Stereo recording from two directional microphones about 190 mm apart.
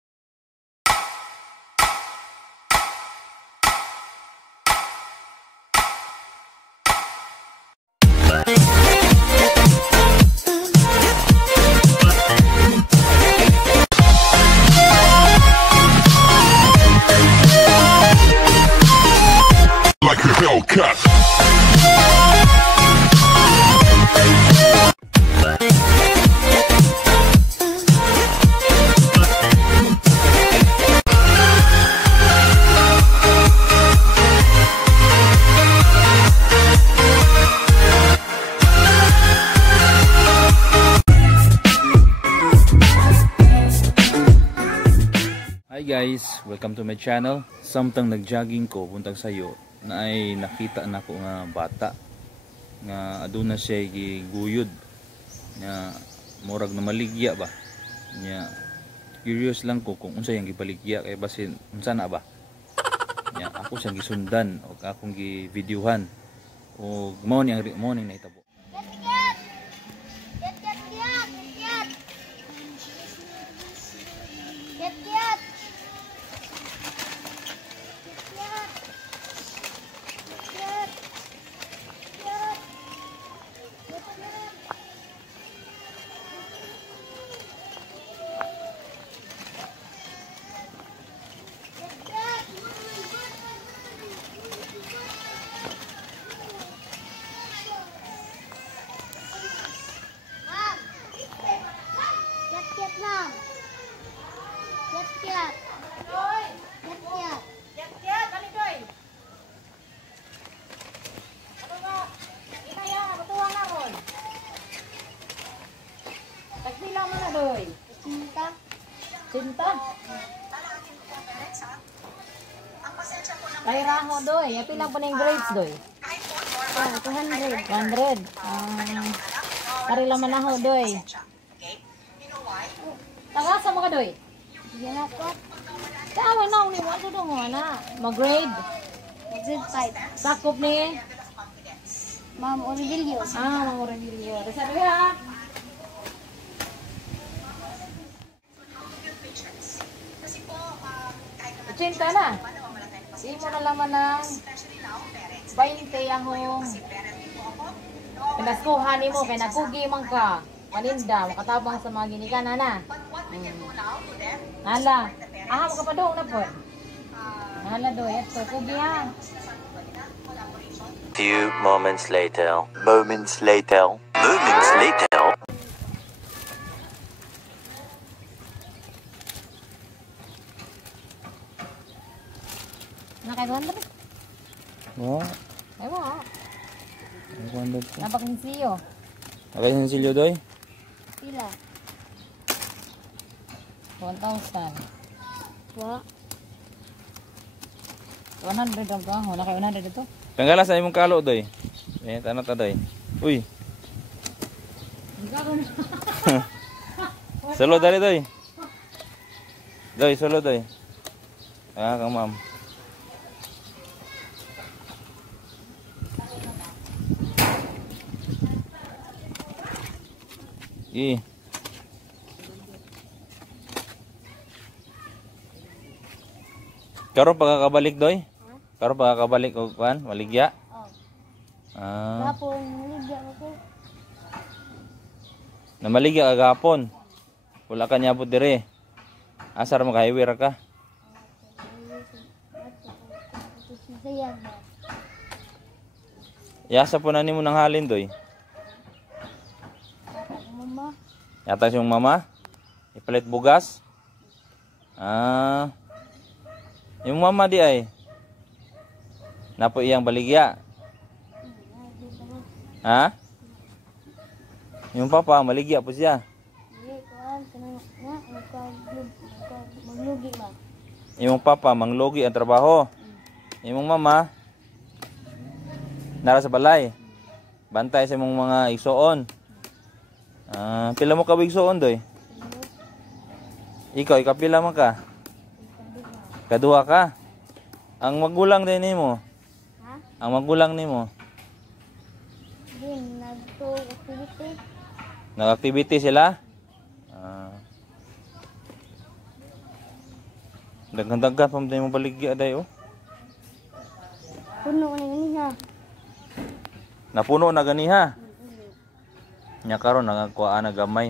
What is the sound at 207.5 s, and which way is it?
Speech, centre (ahead or behind).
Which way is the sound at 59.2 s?
5° right (ahead or behind).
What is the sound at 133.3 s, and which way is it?
Speech, 25° right (ahead or behind).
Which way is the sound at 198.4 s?
20° right (ahead or behind).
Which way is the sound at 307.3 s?
15° left (ahead or behind).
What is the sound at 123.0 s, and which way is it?
A woman's voice, 20° right (ahead or behind).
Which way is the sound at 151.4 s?
20° right (ahead or behind).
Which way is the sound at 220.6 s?
5° right (ahead or behind).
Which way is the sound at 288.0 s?
5° left (ahead or behind).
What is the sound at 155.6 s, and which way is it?
A woman's voice, 10° right (ahead or behind).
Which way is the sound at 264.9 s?
15° left (ahead or behind).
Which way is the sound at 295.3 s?
5° left (ahead or behind).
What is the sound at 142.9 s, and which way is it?
A woman's voice, centre (ahead or behind).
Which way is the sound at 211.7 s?
10° left (ahead or behind).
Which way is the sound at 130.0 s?
25° right (ahead or behind).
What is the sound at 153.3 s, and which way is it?
A woman's voice, 15° right (ahead or behind).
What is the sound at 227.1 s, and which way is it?
A man's voice, centre (ahead or behind).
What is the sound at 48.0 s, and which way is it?
Speech, 5° right (ahead or behind).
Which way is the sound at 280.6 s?
10° left (ahead or behind).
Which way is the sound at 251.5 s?
5° left (ahead or behind).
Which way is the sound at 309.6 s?
15° left (ahead or behind).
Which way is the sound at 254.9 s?
10° left (ahead or behind).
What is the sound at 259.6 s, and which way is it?
Speech, 5° left (ahead or behind).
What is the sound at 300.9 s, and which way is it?
A man's voice, 5° left (ahead or behind).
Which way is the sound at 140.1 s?
20° right (ahead or behind).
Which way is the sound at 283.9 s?
10° left (ahead or behind).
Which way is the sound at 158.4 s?
15° right (ahead or behind).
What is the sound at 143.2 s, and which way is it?
A woman's voice, 15° right (ahead or behind).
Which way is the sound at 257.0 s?
5° left (ahead or behind).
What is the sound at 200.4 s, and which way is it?
Speech, centre (ahead or behind).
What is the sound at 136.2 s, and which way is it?
Speech, 25° right (ahead or behind).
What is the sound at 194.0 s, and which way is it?
Speech, 30° right (ahead or behind).